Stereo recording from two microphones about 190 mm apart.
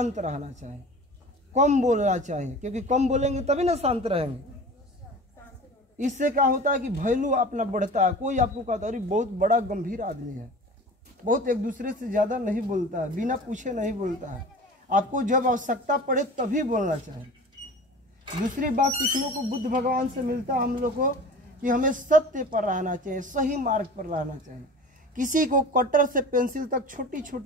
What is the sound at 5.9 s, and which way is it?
Speech, 40° right (ahead or behind).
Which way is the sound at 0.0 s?
40° right (ahead or behind).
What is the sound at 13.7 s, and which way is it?
A woman's voice, 40° right (ahead or behind).